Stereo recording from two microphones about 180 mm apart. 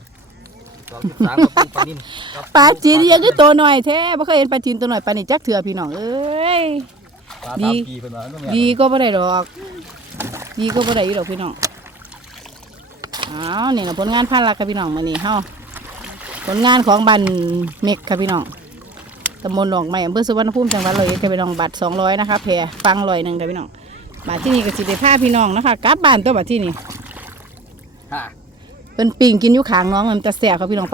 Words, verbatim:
ปลาจีนยังคือตัวหน่อยแท้บ่เคยเห็นปลาจีนตัวหน่อยปลานี่จักเถื่อพี่น้องเอ้ยดีดีก็บ่ได้ดอกดีก็บ่ได้อยู่ดอกพี่น้องอ้าวนี่นะผลงานพันลักค่ะพี่น้องมื้อนี้เฮาผลงานของบ้านเมกค่ะพี่น้องตำบลหนองไม้อำเภอสุวรรณภูมิจังหวัดร้อยเอ็ดค่ะพี่น้องบาทสองร้อยนะคะแพรฟังร้อยหนึ่งค่ะพี่น้องบาทที่นี่ก็สิได้พาพี่น้องนะคะกลับบ้านตัวบาทที่นี่เป็นปิ่งกินอยู่ข้างน้องมันจะแสบค่ะพี่น้อง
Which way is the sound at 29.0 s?
20° right (ahead or behind).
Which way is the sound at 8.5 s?
30° right (ahead or behind).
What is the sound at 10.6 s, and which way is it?
A woman's voice, 25° right (ahead or behind).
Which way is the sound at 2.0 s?
25° right (ahead or behind).